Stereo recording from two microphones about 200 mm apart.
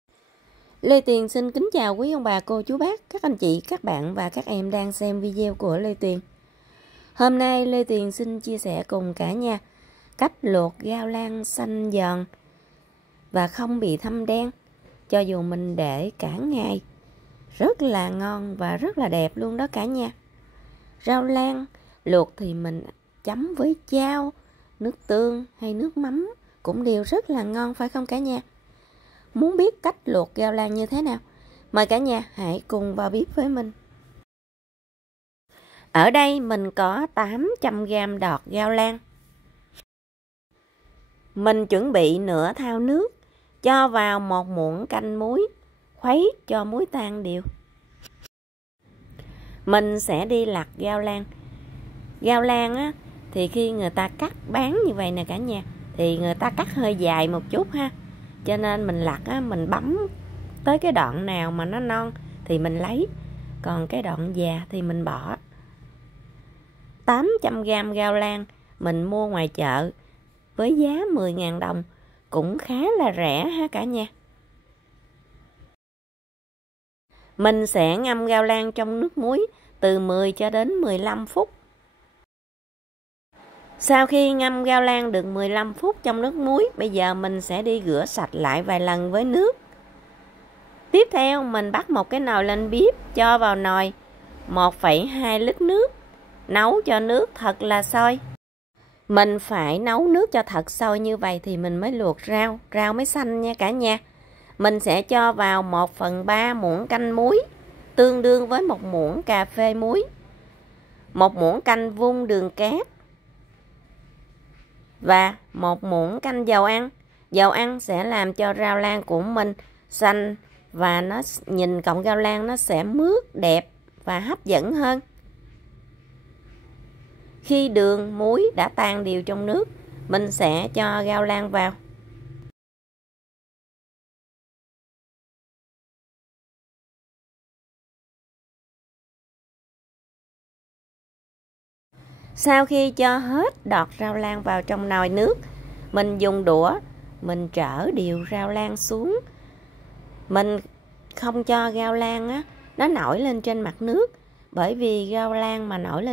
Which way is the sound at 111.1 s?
5° right (ahead or behind).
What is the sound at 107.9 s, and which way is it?
A woman's voice, 10° right (ahead or behind).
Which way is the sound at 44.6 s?
5° left (ahead or behind).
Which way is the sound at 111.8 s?
5° right (ahead or behind).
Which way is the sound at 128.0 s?
5° left (ahead or behind).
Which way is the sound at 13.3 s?
10° right (ahead or behind).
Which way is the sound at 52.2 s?
5° right (ahead or behind).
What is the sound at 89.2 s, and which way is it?
A woman's voice, 15° right (ahead or behind).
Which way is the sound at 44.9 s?
5° right (ahead or behind).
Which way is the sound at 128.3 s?
10° right (ahead or behind).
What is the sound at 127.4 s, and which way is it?
A woman's voice, 10° right (ahead or behind).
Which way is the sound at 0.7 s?
20° right (ahead or behind).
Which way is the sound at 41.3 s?
Centre (ahead or behind).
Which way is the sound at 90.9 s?
10° right (ahead or behind).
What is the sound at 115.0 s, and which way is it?
A woman's voice, 10° right (ahead or behind).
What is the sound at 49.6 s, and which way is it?
A woman's voice, 5° left (ahead or behind).